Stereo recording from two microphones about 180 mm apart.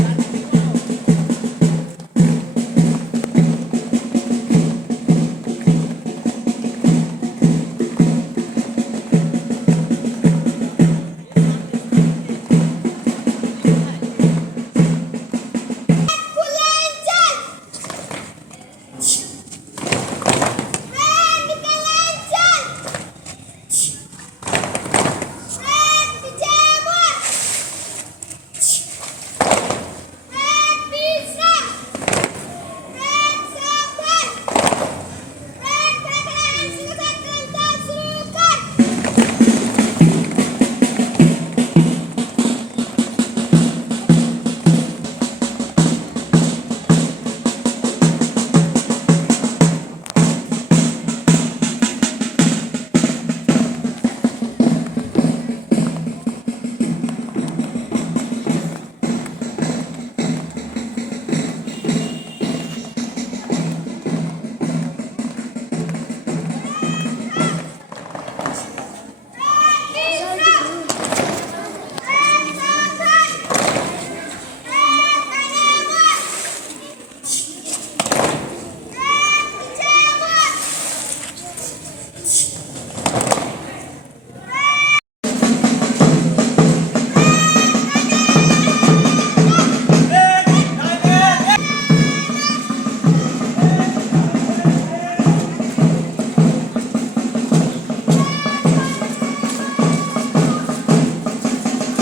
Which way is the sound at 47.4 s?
20° right (ahead or behind).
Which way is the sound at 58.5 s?
50° left (ahead or behind).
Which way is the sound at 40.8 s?
50° right (ahead or behind).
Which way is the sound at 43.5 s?
25° right (ahead or behind).